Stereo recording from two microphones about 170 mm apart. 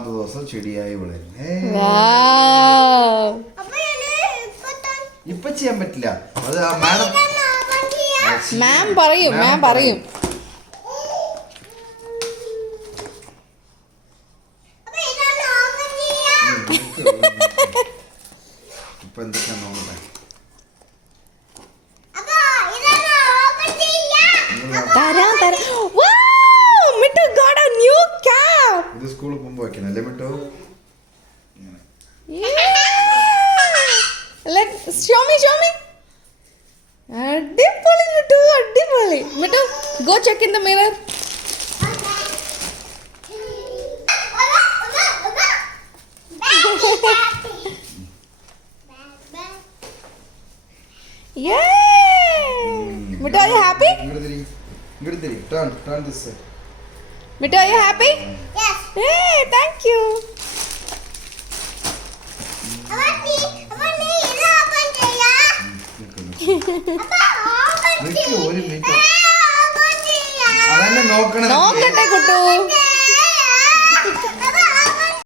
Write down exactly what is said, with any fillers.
ദിവസം ചെടിയായി വളരും. ഇപ്പൊ ചെയ്യാൻ പറ്റില്ല. അത് മാഡം മാം പറയും മാം പറയും ഇപ്പൊ എന്തൊക്കെയാ നോക്കട്ടെ. തരാം തരാം. Mittu got a new cap. ഇത് സ്കൂളിൽ പോകുമ്പോൾ വെക്കണല്ലേ Mittu? Let show me show me. അടിപൊളി മിട്ടു, അടിപൊളി Mittu. Go check in the mirror. Yeah. Mitu, are you happy? Good day. Turn, turn this side. Mitu, are you happy? Yes. Hey, thank you. Avani, avani, ila open cheya. Appa, open cheya. Oru minute. Open cheya. Adanne nokkana. Nokkate kuttu.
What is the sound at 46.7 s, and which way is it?
Children playing, 25° left (ahead or behind).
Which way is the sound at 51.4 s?
30° left (ahead or behind).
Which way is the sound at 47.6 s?
25° left (ahead or behind).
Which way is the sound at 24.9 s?
35° left (ahead or behind).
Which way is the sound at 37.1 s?
20° left (ahead or behind).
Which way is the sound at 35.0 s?
25° left (ahead or behind).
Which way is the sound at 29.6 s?
5° left (ahead or behind).